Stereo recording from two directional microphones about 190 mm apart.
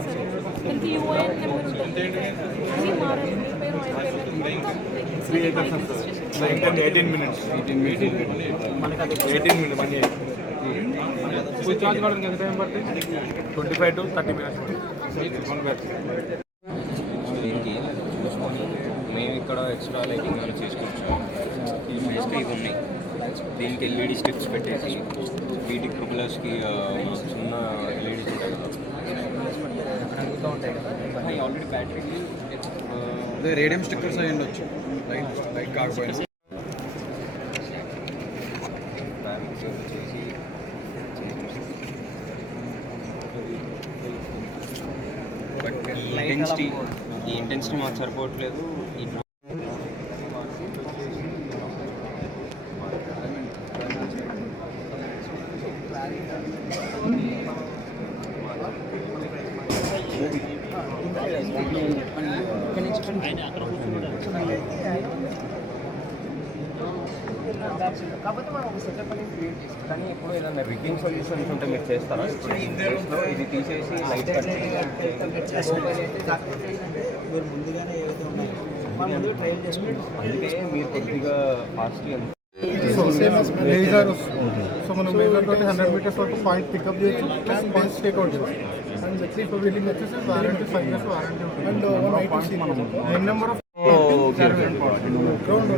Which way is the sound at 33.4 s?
65° left (ahead or behind).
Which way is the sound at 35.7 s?
65° left (ahead or behind).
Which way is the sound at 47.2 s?
30° left (ahead or behind).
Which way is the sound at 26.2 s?
35° left (ahead or behind).